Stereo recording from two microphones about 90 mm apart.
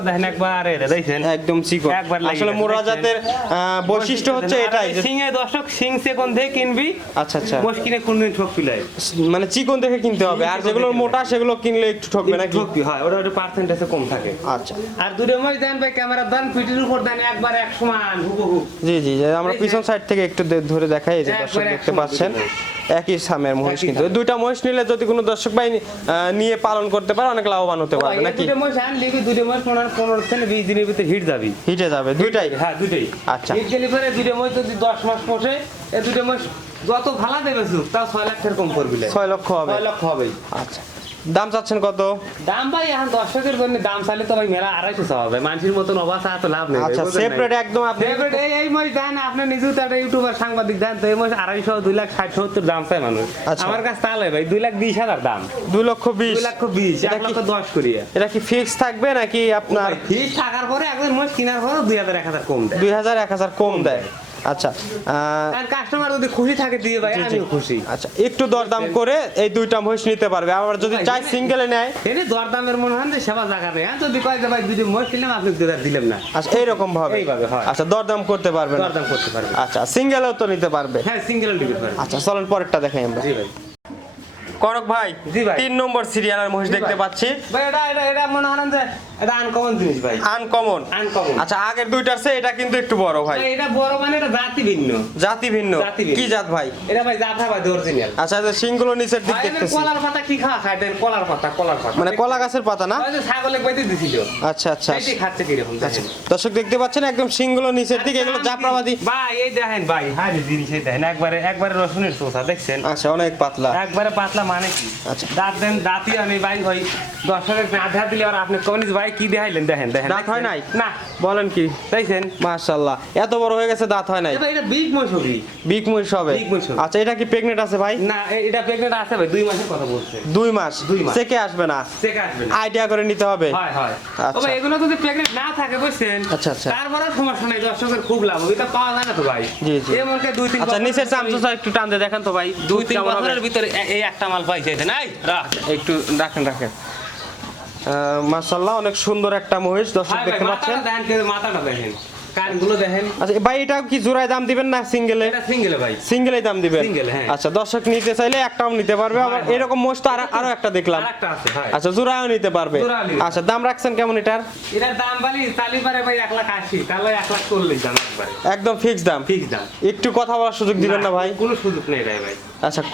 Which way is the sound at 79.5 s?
Centre (ahead or behind).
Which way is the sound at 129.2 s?
5° right (ahead or behind).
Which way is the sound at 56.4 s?
35° right (ahead or behind).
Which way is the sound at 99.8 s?
40° left (ahead or behind).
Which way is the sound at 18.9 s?
Centre (ahead or behind).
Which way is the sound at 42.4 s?
50° right (ahead or behind).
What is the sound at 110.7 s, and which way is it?
A man's voice, 15° right (ahead or behind).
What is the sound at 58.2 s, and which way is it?
Speech, centre (ahead or behind).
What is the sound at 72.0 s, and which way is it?
Speech, 40° right (ahead or behind).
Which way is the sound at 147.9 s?
5° right (ahead or behind).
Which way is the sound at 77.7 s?
Centre (ahead or behind).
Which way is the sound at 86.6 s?
5° left (ahead or behind).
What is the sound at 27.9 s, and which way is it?
A man's voice, 40° left (ahead or behind).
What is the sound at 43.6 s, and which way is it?
A man's voice, 40° right (ahead or behind).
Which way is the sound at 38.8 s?
50° right (ahead or behind).